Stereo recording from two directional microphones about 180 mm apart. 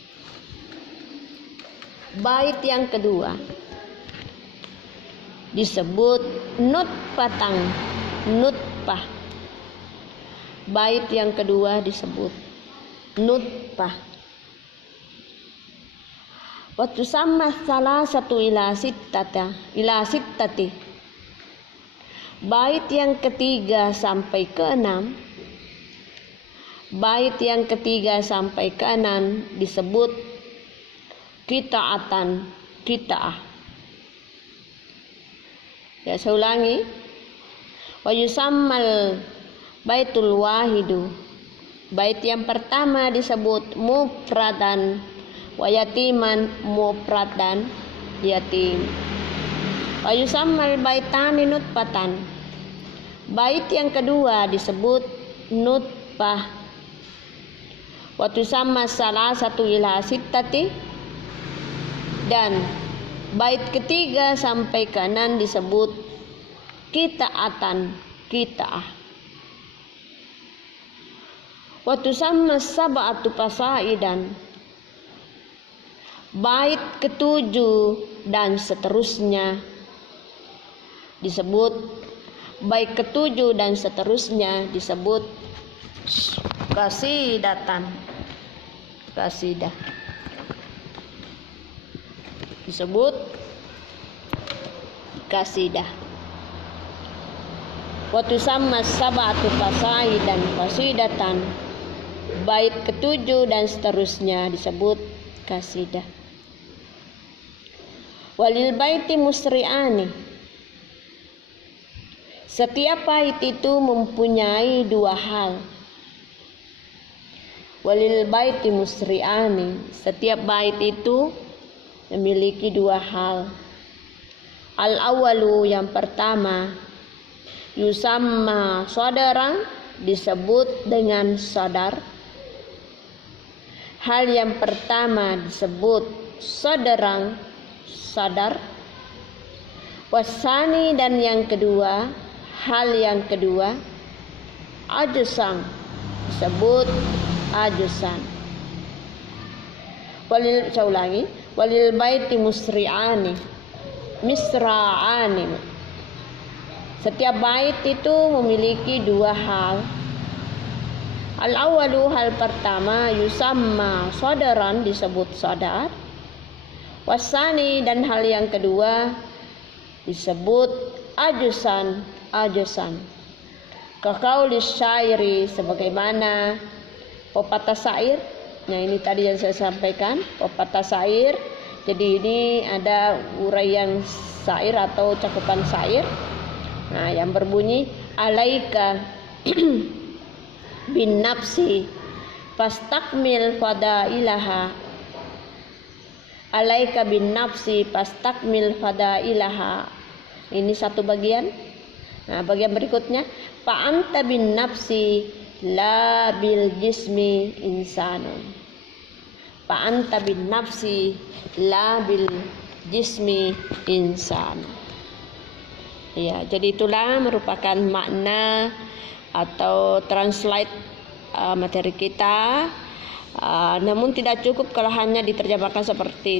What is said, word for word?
Bait yang kedua disebut nutfatang, nutfah. Bait yang kedua disebut nutfah. Wa tusamma salah satu ila sittata ila sittati. Bait yang ketiga sampai ke enam. Bait yang ketiga sampai ke enam disebut qita'atan, qita'ah. Ya, saya ulangi. Wa yusammal baitul wahidu. Bait yang pertama disebut mufradan wa yatiman, mufrad dan yatim. Wa yusammal baitani nutfatan. Bait yang kedua disebut nutfah. Wa tusamma salah satu ila sittati. Dan bait ketiga sampai kanan disebut qita'atan, qita'ah. Wa tusamma sab'atu fasaidan. Bait ketujuh dan seterusnya disebut bait ketujuh dan seterusnya disebut qasidatan, qasidah. Disebut qasidah. Wa tusamma sab'atu fasaidan qasidatan. Bait ketujuh dan seterusnya disebut qasidah. Walil baiti musri'ani. Setiap bait itu mempunyai dua hal. Walil baiti musri'ani. Setiap bait itu memiliki dua hal. Al-awalu, yang pertama, yusamma sadara, disebut dengan sadar. Hal yang pertama disebut sadarang, sadar. Wasani, dan yang kedua, hal yang kedua, ajsang, disebut ajsan. Walil, saya ulangi. Walil baiti musri'ani, misra'ani. Setiap bait itu memiliki dua hal. Al-awalu, hal pertama, yusamma sadaran, disebut sadar. Wasani, dan hal yang kedua disebut ajsan, ajsan. Kaqaulis syairi, sebagaimana pepatah syair. Nah, ini tadi yang saya sampaikan, pepatah syair. Jadi ini ada uraian syair atau cakupan syair. Nah, yang berbunyi alaika bin nafsi fastakmil fadailaha. Alaika bin nafsi fastakmil fadailaha. Ini satu bagian. Nah, bagian berikutnya fa anta bin nafsi la bil jismi insanun. Fa anta bin nafsi la bil jismi insan. Ya, jadi itulah merupakan makna atau translate uh, materi kita. Uh, namun tidak cukup kalau hanya diterjemahkan seperti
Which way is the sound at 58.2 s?
35° left (ahead or behind).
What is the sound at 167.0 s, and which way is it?
A woman's voice, 30° left (ahead or behind).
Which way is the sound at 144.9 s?
25° left (ahead or behind).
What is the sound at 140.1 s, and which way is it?
A woman's voice, 30° left (ahead or behind).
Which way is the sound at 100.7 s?
30° left (ahead or behind).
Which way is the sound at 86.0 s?
45° left (ahead or behind).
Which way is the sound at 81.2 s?
30° left (ahead or behind).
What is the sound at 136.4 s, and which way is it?
A woman's voice, 25° left (ahead or behind).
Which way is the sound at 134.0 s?
30° left (ahead or behind).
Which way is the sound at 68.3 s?
30° left (ahead or behind).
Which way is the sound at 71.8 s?
35° left (ahead or behind).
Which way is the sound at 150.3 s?
25° left (ahead or behind).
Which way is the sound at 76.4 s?
35° left (ahead or behind).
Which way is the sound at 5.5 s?
30° left (ahead or behind).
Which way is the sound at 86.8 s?
55° left (ahead or behind).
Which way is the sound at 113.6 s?
25° left (ahead or behind).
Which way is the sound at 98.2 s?
25° left (ahead or behind).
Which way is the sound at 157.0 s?
30° left (ahead or behind).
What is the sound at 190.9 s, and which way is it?
A woman's voice, 30° left (ahead or behind).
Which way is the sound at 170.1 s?
30° left (ahead or behind).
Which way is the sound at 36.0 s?
30° left (ahead or behind).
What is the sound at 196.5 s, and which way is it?
A woman's voice, 30° left (ahead or behind).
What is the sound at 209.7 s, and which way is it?
Speech, 30° left (ahead or behind).